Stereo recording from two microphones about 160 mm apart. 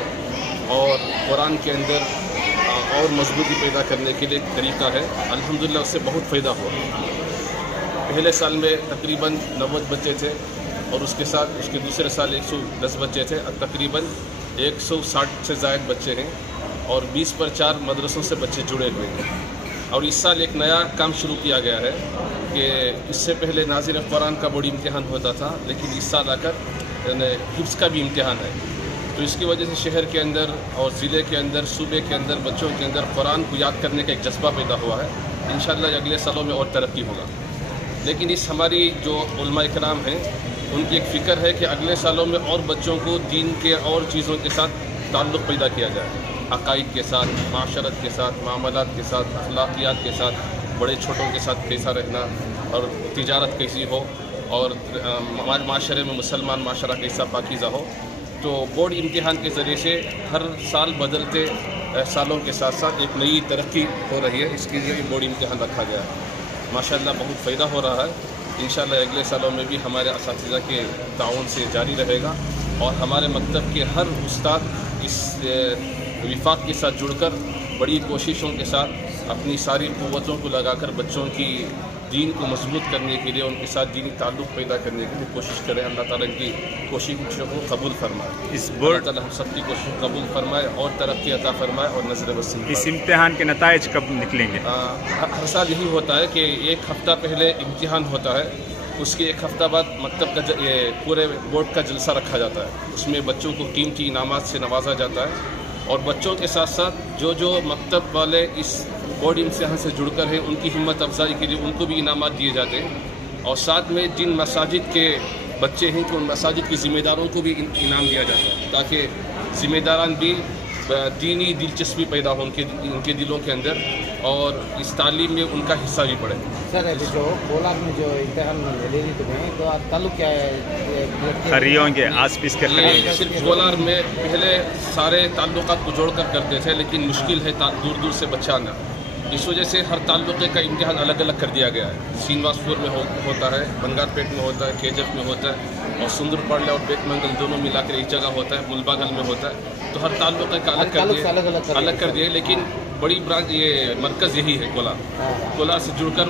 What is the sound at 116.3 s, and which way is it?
Speech, 25° right (ahead or behind).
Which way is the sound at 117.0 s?
65° right (ahead or behind).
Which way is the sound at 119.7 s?
5° right (ahead or behind).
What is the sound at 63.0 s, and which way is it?
A man's voice, 35° right (ahead or behind).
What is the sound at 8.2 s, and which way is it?
Speech, 15° right (ahead or behind).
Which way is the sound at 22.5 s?
10° right (ahead or behind).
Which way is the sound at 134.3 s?
5° right (ahead or behind).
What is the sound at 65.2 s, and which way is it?
Speech, 25° right (ahead or behind).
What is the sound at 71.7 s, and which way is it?
A man's voice, 10° right (ahead or behind).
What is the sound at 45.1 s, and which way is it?
Speech, 10° right (ahead or behind).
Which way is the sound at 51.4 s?
10° right (ahead or behind).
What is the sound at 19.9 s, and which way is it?
Speech, 10° right (ahead or behind).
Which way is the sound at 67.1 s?
5° right (ahead or behind).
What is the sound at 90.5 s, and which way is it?
A man's voice, 10° right (ahead or behind).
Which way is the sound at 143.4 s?
10° right (ahead or behind).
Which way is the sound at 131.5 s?
5° right (ahead or behind).